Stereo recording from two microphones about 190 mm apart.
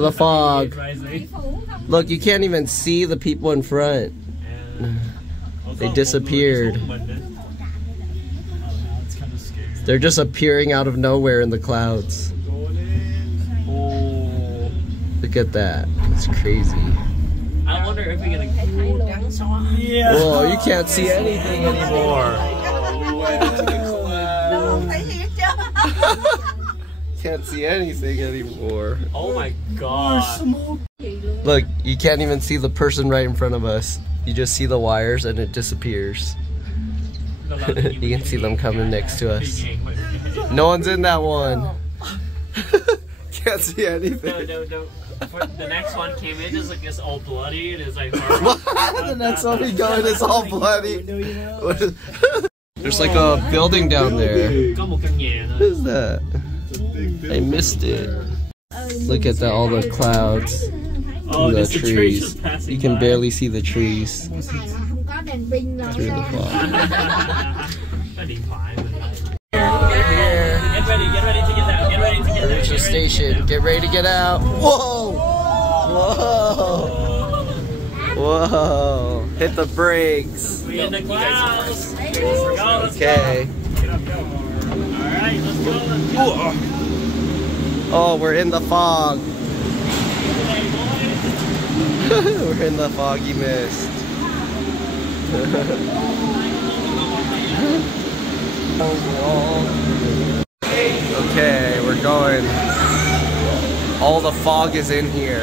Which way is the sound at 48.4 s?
5° right (ahead or behind).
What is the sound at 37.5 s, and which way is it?
Speech, 10° left (ahead or behind).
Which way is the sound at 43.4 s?
5° left (ahead or behind).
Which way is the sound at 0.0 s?
15° left (ahead or behind).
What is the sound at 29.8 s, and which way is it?
Speech, 30° left (ahead or behind).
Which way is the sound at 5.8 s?
15° left (ahead or behind).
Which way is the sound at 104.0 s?
Centre (ahead or behind).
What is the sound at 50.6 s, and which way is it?
Speech, 5° left (ahead or behind).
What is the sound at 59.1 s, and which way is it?
Speech, 5° left (ahead or behind).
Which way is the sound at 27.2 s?
15° right (ahead or behind).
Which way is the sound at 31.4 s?
10° left (ahead or behind).